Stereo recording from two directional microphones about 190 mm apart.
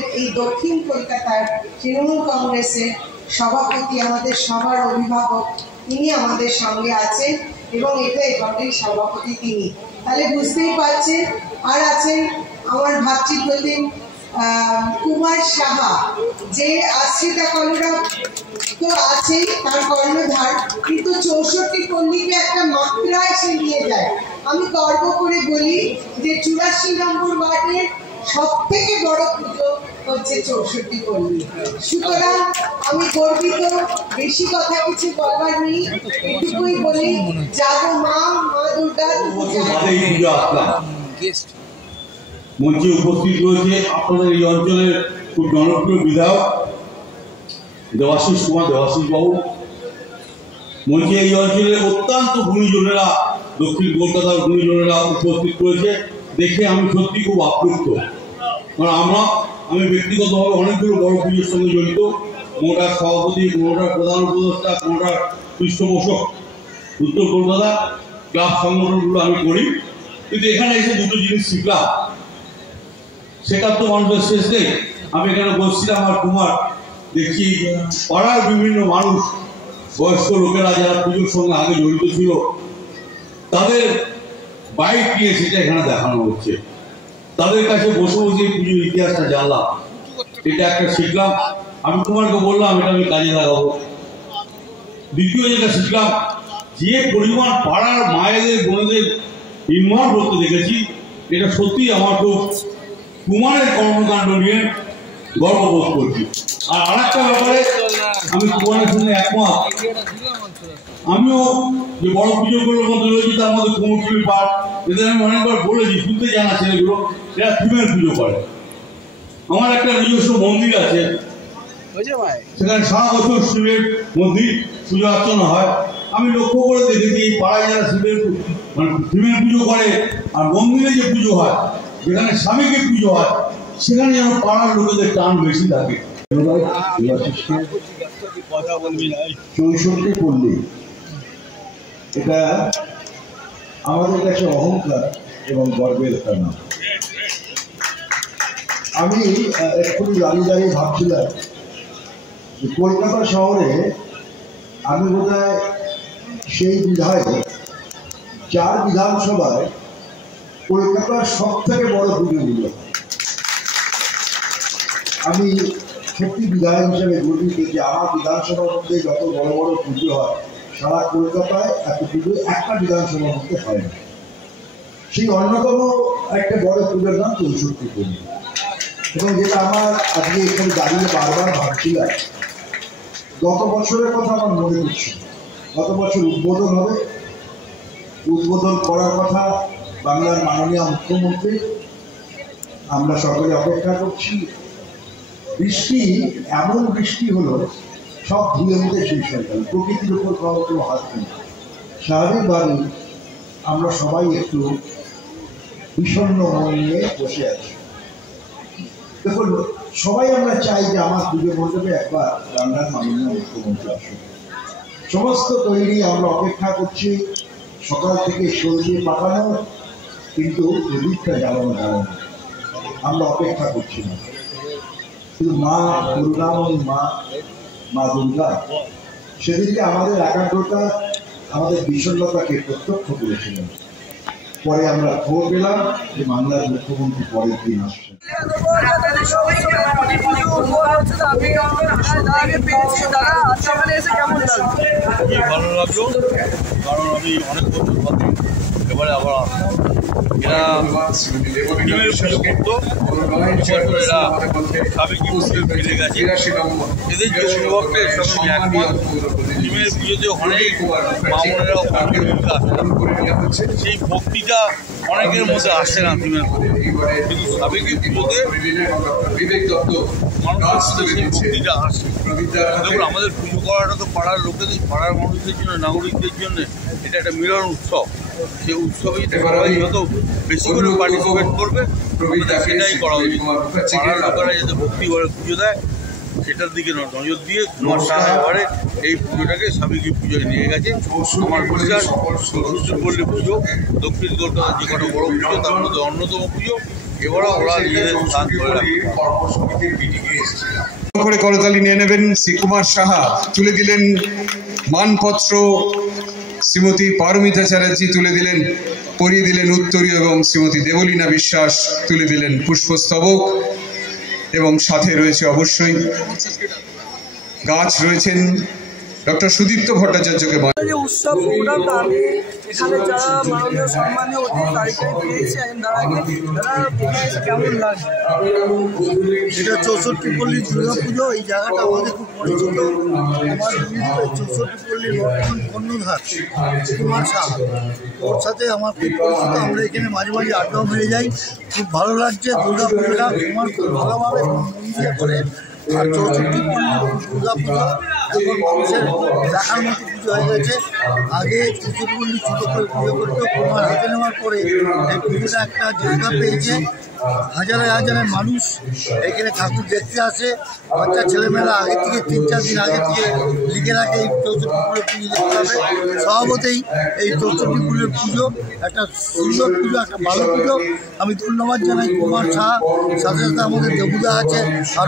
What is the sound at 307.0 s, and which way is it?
A man's voice, 45° right (ahead or behind).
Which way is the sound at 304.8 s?
40° right (ahead or behind).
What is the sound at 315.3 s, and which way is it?
A man's voice, 45° right (ahead or behind).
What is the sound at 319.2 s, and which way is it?
A man's voice, 40° right (ahead or behind).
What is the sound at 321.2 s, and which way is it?
Speech, 5° right (ahead or behind).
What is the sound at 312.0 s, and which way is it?
A man's voice, 45° right (ahead or behind).